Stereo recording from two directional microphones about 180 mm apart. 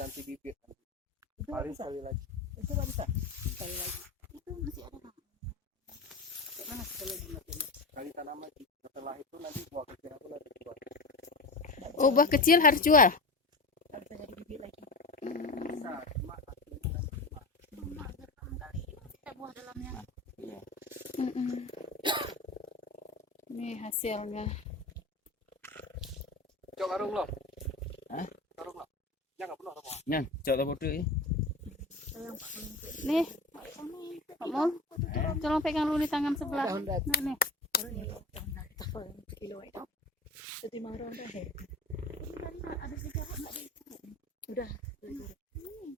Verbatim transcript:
ganti bibit nanti. Paling sekali lagi. Itu nggak bisa. Sekali lagi. Itu masih ada bang. Mana sekali lagi kali tanam lagi. Setelah itu nanti buah kecil aku lagi jual. Oh, buah kecil harus jual. Harus jadi bibit lagi. Bisa, cuma hasilnya nanti cuma. Cuma kali kita buah dalamnya. Iya. Ini hasilnya. Cok karung lo. Hah? Karung lo. Yang enggak penuh apa? Yang, cok lo bodoh ya. Nih. Kamu tolong pegang dulu di tangan sebelah. Nih nih. Jadi marah dah. Ada sedikit enggak ada. Udah.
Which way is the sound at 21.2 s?
35° left (ahead or behind).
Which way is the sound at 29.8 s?
35° left (ahead or behind).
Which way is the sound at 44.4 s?
55° left (ahead or behind).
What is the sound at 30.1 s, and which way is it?
Speech, 55° left (ahead or behind).